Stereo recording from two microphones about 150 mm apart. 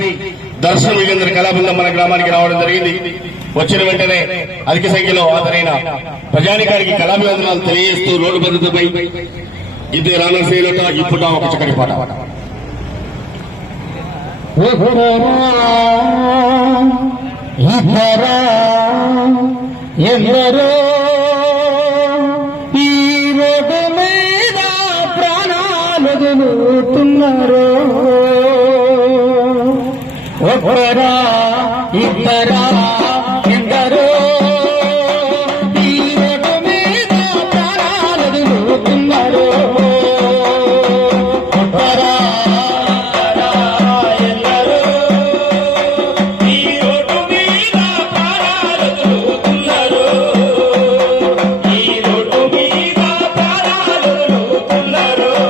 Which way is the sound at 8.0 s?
50° right (ahead or behind).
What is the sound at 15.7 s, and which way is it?
A man's voice, centre (ahead or behind).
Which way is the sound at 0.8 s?
Centre (ahead or behind).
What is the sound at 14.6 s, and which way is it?
A man's voice, 45° left (ahead or behind).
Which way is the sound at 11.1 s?
40° right (ahead or behind).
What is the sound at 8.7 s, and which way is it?
A man's voice, 90° right.